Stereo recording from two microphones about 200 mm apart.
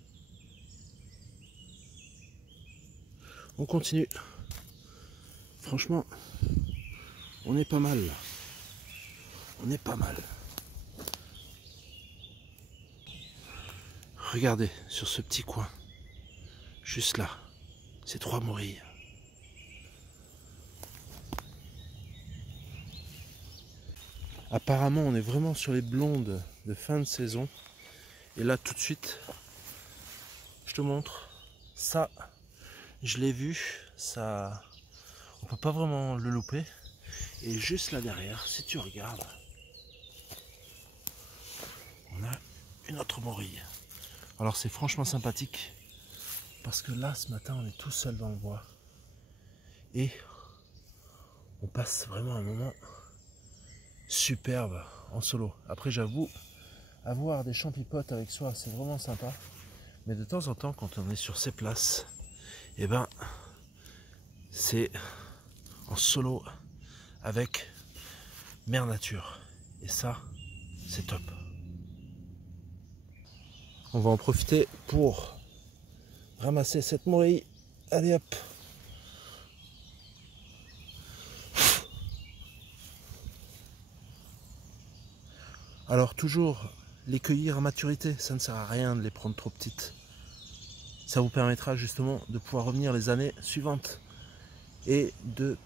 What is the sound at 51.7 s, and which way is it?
Speech, 10° left (ahead or behind).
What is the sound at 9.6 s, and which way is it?
Speech, 20° right (ahead or behind).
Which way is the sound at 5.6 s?
5° right (ahead or behind).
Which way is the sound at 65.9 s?
5° left (ahead or behind).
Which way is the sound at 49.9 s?
5° left (ahead or behind).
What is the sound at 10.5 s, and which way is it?
Walk, 20° left (ahead or behind).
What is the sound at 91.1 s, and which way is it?
Speech, 15° right (ahead or behind).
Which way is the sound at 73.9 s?
15° right (ahead or behind).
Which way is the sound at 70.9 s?
Centre (ahead or behind).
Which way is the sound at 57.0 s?
20° left (ahead or behind).